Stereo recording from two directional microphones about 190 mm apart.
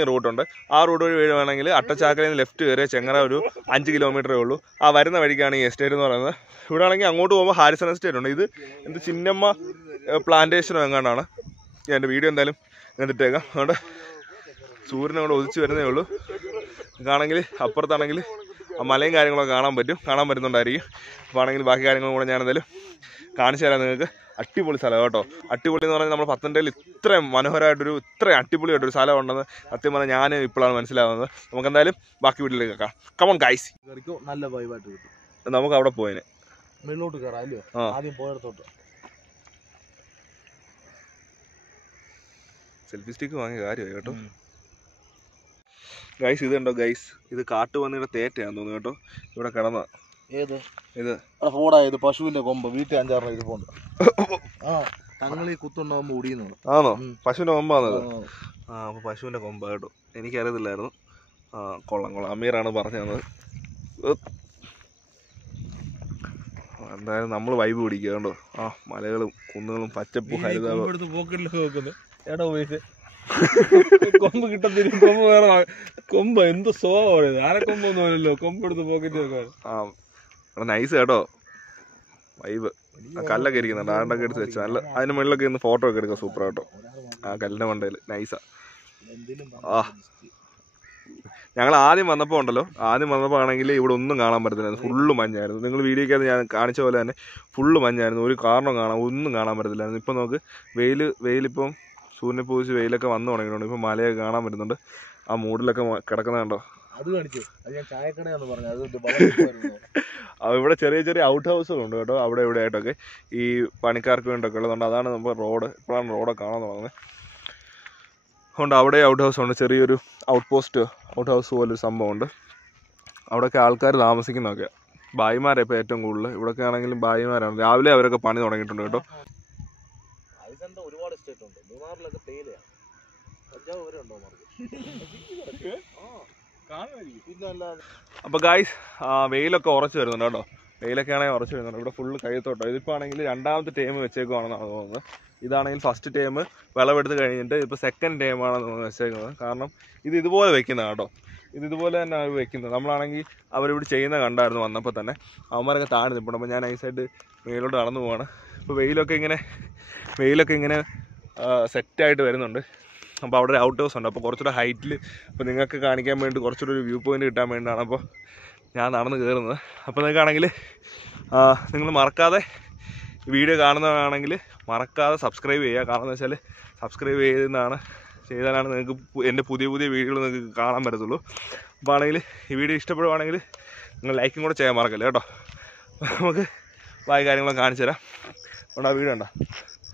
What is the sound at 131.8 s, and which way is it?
Speech, 15° left (ahead or behind).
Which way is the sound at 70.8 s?
65° right (ahead or behind).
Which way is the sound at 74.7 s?
5° left (ahead or behind).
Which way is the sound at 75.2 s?
60° right (ahead or behind).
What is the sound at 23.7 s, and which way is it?
Speech, centre (ahead or behind).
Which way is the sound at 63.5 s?
5° right (ahead or behind).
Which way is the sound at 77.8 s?
65° right (ahead or behind).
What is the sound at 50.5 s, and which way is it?
Speech, 30° right (ahead or behind).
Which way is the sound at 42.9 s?
Centre (ahead or behind).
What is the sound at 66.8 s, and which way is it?
Speech, 10° left (ahead or behind).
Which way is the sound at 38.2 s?
35° right (ahead or behind).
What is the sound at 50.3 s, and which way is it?
Speech, 50° right (ahead or behind).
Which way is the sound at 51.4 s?
25° right (ahead or behind).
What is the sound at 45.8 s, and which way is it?
Speech, centre (ahead or behind).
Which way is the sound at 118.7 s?
5° left (ahead or behind).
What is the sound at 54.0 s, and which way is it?
Speech, 5° left (ahead or behind).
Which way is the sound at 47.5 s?
Centre (ahead or behind).